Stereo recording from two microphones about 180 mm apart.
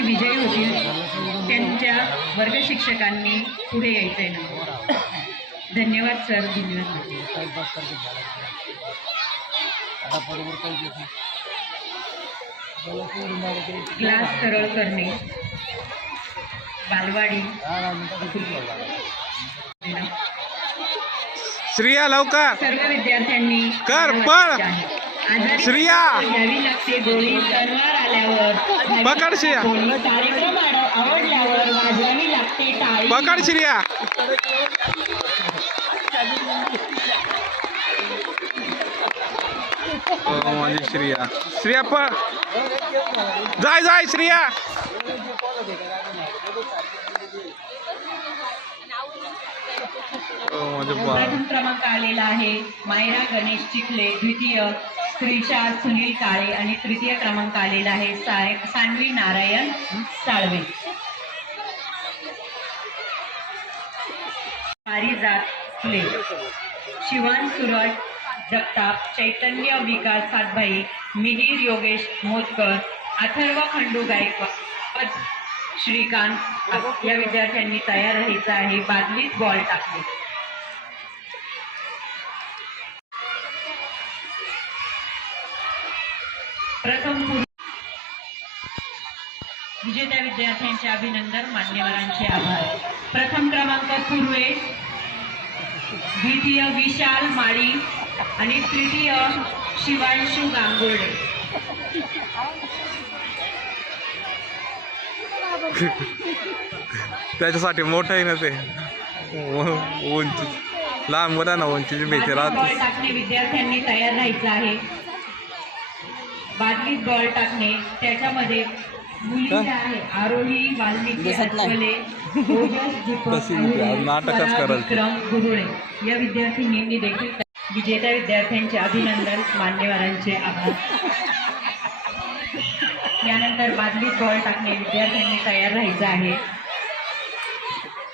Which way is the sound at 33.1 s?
Centre (ahead or behind).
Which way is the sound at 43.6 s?
5° right (ahead or behind).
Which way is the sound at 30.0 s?
30° left (ahead or behind).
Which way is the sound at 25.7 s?
15° left (ahead or behind).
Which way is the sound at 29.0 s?
Centre (ahead or behind).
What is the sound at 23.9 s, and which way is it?
A woman's voice, 15° left (ahead or behind).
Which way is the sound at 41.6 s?
10° right (ahead or behind).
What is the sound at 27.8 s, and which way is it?
A woman's voice, 35° left (ahead or behind).